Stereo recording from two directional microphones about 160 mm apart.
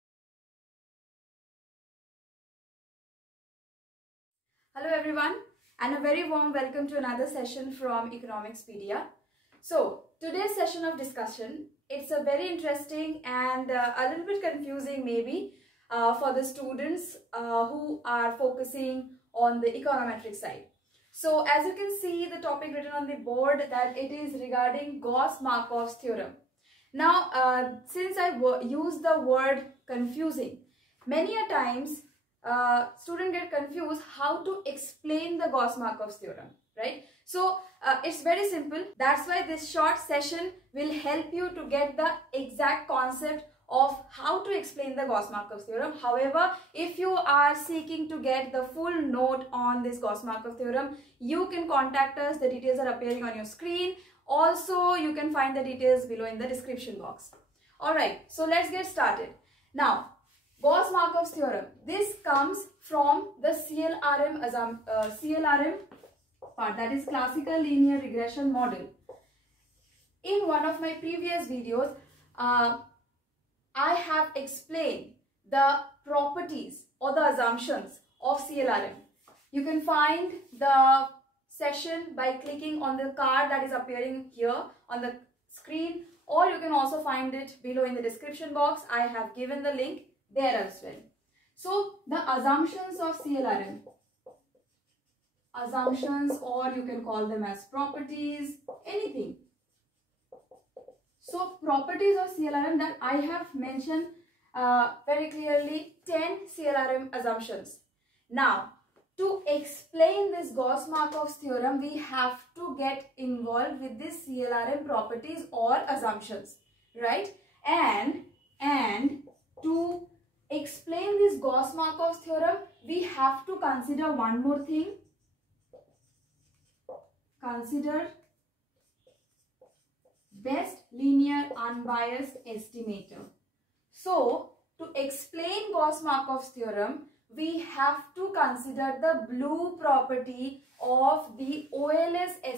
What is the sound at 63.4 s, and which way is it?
A woman's voice, 10° left (ahead or behind).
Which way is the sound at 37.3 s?
Centre (ahead or behind).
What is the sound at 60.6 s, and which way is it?
A woman's voice, 15° left (ahead or behind).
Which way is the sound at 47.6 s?
Centre (ahead or behind).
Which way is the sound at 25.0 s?
10° left (ahead or behind).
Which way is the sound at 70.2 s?
10° left (ahead or behind).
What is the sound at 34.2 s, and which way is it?
A woman's voice, 5° left (ahead or behind).